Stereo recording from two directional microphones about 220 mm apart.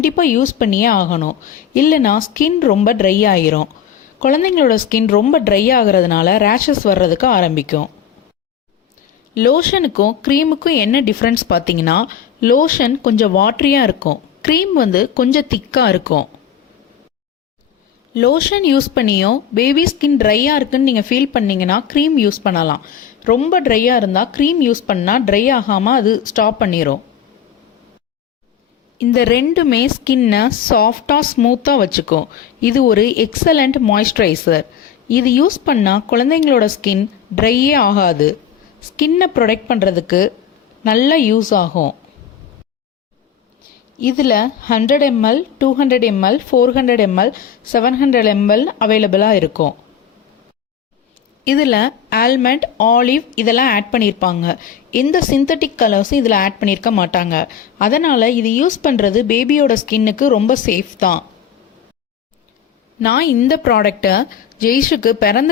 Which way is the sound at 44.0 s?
40° left (ahead or behind).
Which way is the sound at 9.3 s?
45° left (ahead or behind).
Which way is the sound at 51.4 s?
45° left (ahead or behind).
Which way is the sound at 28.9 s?
50° left (ahead or behind).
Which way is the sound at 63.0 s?
45° left (ahead or behind).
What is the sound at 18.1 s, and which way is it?
Speech, 45° left (ahead or behind).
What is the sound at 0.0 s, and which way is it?
A woman's voice, 40° left (ahead or behind).